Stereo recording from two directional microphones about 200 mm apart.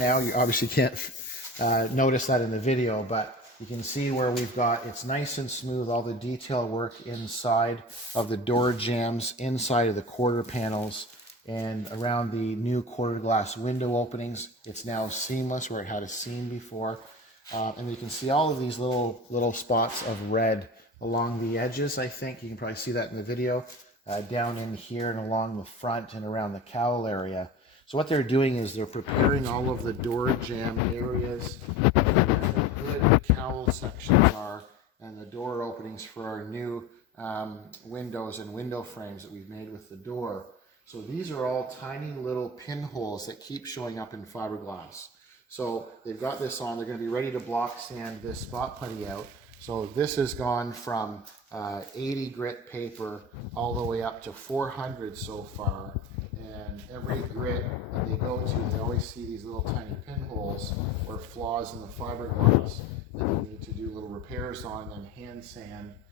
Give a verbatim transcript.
Now you obviously can't uh, notice that in the video, but you can see where we've got, it's nice and smooth, all the detail work inside of the door jambs, inside of the quarter panels, and around the new quarter glass window openings. It's now seamless where it had a seam before. Uh, and you can see all of these little little spots of red along the edges. I think you can probably see that in the video, uh, down in here and along the front and around the cowl area. So what they're doing is they're preparing all of the door jamb areas where the hood cowl sections are and the door openings for our new um, windows and window frames that we've made with the door. So these are all tiny little pinholes that keep showing up in fiberglass. So they've got this on, they're going to be ready to block sand this spot putty out. So this has gone from uh, eighty grit paper all the way up to four hundred so far. And every grit that they go to, they always see these little tiny pinholes or flaws in the fiberglass that they need to do little repairs on and then hand sand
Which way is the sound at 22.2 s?
55° left (ahead or behind).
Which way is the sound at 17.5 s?
40° left (ahead or behind).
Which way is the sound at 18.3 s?
30° left (ahead or behind).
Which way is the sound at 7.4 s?
25° left (ahead or behind).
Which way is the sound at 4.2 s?
35° left (ahead or behind).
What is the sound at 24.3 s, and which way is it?
Speech, 25° left (ahead or behind).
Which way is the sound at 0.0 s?
45° left (ahead or behind).